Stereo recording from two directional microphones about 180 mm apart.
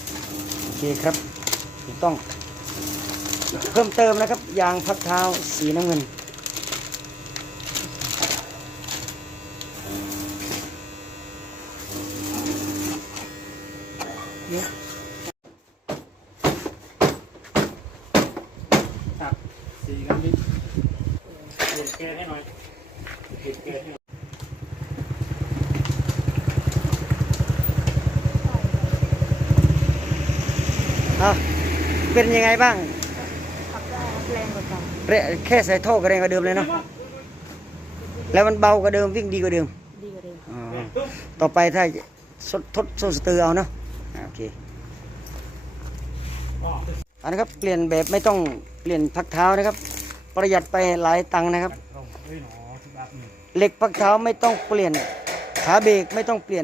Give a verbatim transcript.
โอเคครับถูกต้องเพิ่มเติมนะครับยางพักเท้าสีน้ำเงินครับสีกันดิเด็ดแกนให้หน่อยเด็ดแกนให้หน่อยอ่ะเป็นยังไงบ้างขับได้แรงกว่าเดิมแค่ใส่ท่อก็แรงกว่าเดิมเลยเนาะแล้วมันเบากว่าเดิมวิ่งดีกว่าเดิมดีกว่าเดิมอ๋อต่อไปถ้าทดโซ่สเตอร์เอาเนาะโอเคอันนะครับเปลี่ยนแบบไม่ต้องเปลี่ยนพักเท้านะครับประหยัดไปหลายตังค์นะครับเหล็กพักเท้าไม่ต้องเปลี่ยนขาเบรกไม่ต้องเปลี่ยน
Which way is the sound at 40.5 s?
10° right (ahead or behind).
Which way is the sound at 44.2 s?
10° right (ahead or behind).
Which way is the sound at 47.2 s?
Centre (ahead or behind).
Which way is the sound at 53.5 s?
5° right (ahead or behind).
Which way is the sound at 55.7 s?
5° right (ahead or behind).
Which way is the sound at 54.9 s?
55° right (ahead or behind).